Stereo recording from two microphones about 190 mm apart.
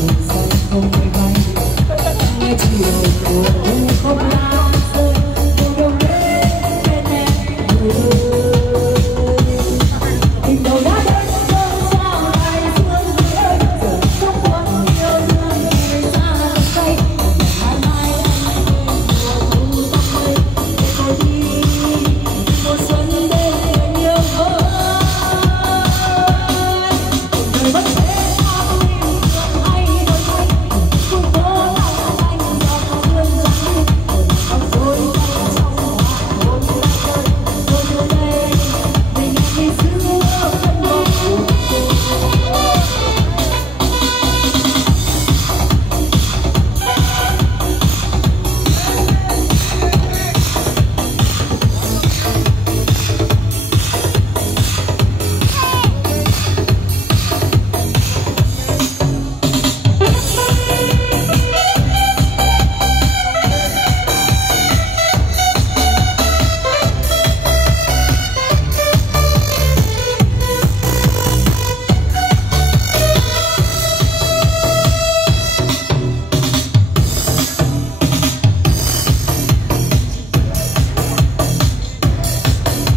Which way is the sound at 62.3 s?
30° right (ahead or behind).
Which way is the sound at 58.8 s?
30° right (ahead or behind).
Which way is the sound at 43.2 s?
30° right (ahead or behind).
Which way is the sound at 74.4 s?
30° right (ahead or behind).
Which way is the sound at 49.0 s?
25° right (ahead or behind).